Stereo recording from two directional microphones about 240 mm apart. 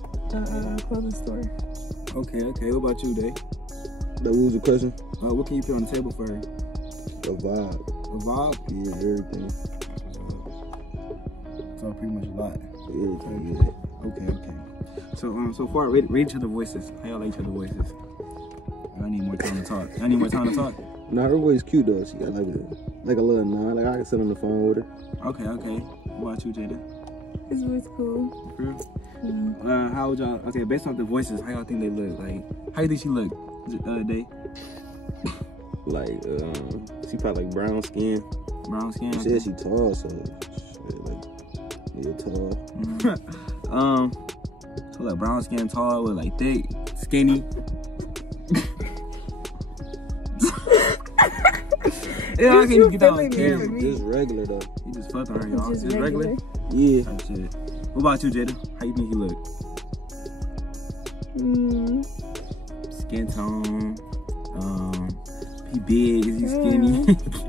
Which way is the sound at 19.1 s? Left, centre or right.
Centre.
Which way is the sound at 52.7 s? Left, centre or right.
Left.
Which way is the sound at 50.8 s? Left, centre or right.
Left.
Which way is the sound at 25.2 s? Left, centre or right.
Centre.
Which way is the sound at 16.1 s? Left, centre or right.
Centre.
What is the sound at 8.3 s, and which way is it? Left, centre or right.
Speech, centre.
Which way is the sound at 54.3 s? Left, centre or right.
Centre.